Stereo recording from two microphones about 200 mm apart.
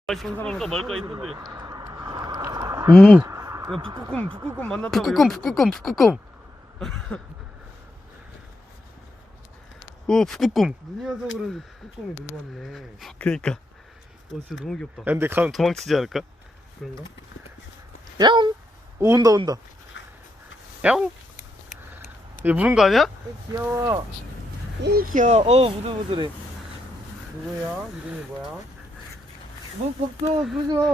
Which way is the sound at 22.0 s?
10° right (ahead or behind).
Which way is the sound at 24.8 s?
50° right (ahead or behind).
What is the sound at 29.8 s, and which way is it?
Speech, 35° right (ahead or behind).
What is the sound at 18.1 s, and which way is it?
Speech, 20° right (ahead or behind).